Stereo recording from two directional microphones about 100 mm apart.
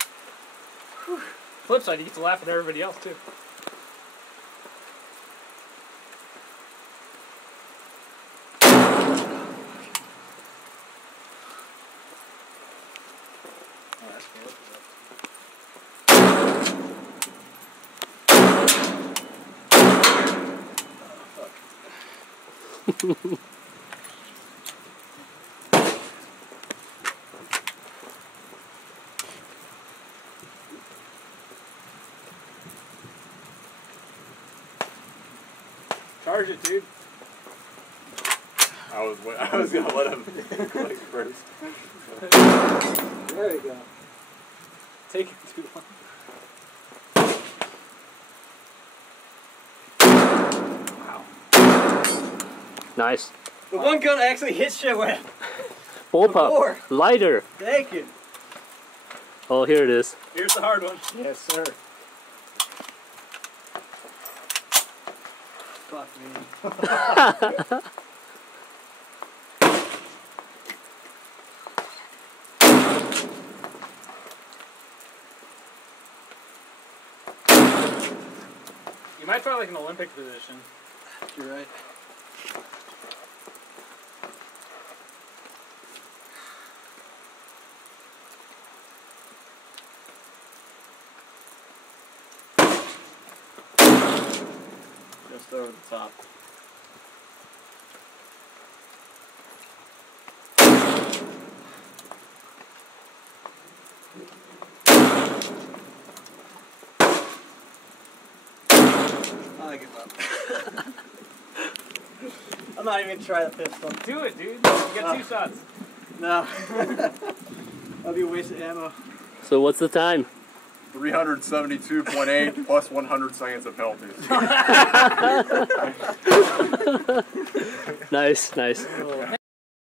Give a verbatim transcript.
Whew. Flip side, you get to laugh at everybody else too. Charge it, dude. I was I was gonna let him click first. There you go. Take it too long. Wow. Nice. The one gun I actually hit shit with. Bullpup. Lighter. Thank you. Oh, here it is. Here's the hard one. Yes, sir. Fuck me. You might try like an Olympic position. You're right. Just over the top. I give up. I'm not even gonna try the pistol. Do it, dude. You got uh, two shots. No. That'll be a waste of ammo. So what's the time? three hundred seventy-two point eight plus one hundred seconds of penalties. Nice, nice.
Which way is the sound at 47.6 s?
25° left (ahead or behind).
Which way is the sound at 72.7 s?
25° left (ahead or behind).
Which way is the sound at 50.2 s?
20° left (ahead or behind).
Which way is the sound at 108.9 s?
20° left (ahead or behind).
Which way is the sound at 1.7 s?
45° left (ahead or behind).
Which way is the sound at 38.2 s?
Centre (ahead or behind).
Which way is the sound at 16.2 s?
20° left (ahead or behind).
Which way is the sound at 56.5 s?
5° right (ahead or behind).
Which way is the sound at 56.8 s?
25° left (ahead or behind).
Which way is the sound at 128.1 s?
10° left (ahead or behind).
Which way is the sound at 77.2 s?
45° left (ahead or behind).